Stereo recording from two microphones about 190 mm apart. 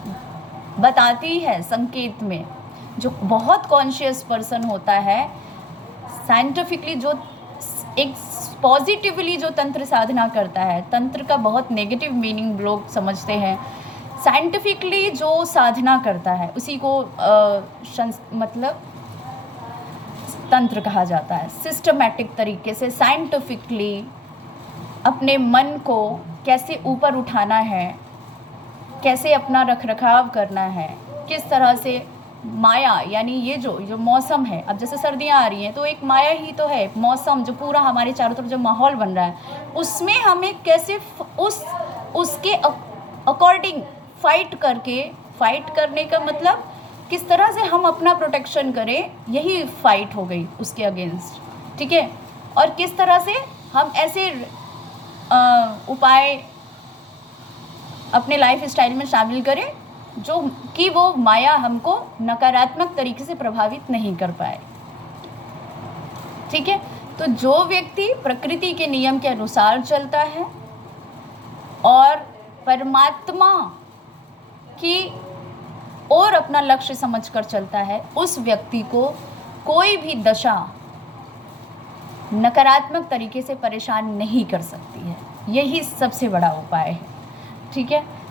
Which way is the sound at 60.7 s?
5° right (ahead or behind).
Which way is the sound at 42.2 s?
5° right (ahead or behind).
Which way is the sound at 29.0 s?
5° right (ahead or behind).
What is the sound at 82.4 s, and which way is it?
A woman's voice, 5° right (ahead or behind).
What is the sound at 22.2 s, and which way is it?
A woman's voice, 5° right (ahead or behind).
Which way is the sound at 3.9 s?
5° right (ahead or behind).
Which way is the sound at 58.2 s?
5° right (ahead or behind).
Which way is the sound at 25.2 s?
5° right (ahead or behind).